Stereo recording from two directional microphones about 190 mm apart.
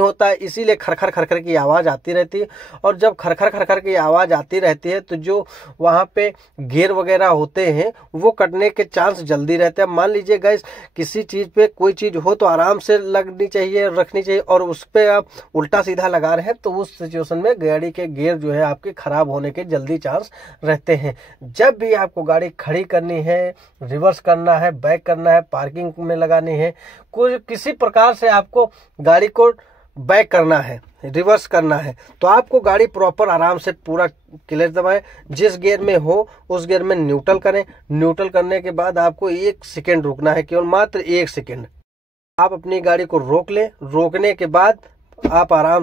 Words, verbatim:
होता है, इसीलिए खरखर खरखर की आवाज़ आती रहती है। और जब खरखर खरखर की आवाज़ आती रहती है तो जो वहाँ पे घेर वगैरह होते हैं वो कटने के चांस जल्दी रहते हैं। मान लीजिए गाइस किसी चीज़ पे कोई चीज़ हो तो आराम से लगनी चाहिए, रखनी चाहिए, और उस पर आप उल्टा सीधा लगा रहे हैं तो उस सिचुएशन में गाड़ी के गियर जो है आपके ख़राब होने के जल्दी चांस रहते हैं। जब भी आपको गाड़ी खड़ी करनी है, रिवर्स करना है, बैक करना है, पार्किंग में लगानी है, कोई किसी प्रकार से आपको गाड़ी को बैक करना है, रिवर्स करना है, तो आपको गाड़ी प्रॉपर आराम से पूरा क्लच दबाएं। जिस गियर में हो उस गियर में न्यूट्रल करें। न्यूट्रल करने के बाद आपको एक सेकेंड रुकना है, केवल मात्र एक सेकेंड। आप अपनी गाड़ी को रोक लें। रोकने के बाद आप आराम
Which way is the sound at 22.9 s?
5° right (ahead or behind).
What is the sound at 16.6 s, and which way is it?
Speech, 25° right (ahead or behind).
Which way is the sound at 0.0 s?
5° left (ahead or behind).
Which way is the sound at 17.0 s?
5° right (ahead or behind).